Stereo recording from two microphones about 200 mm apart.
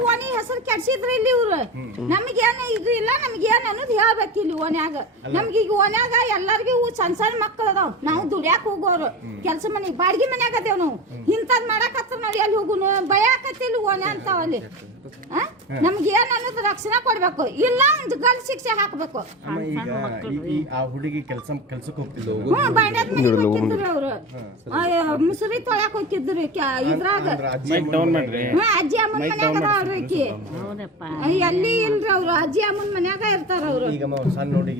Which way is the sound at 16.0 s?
15° right (ahead or behind).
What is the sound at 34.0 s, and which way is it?
Speech, 70° right (ahead or behind).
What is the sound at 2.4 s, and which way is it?
A woman's voice, 10° right (ahead or behind).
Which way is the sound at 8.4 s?
15° right (ahead or behind).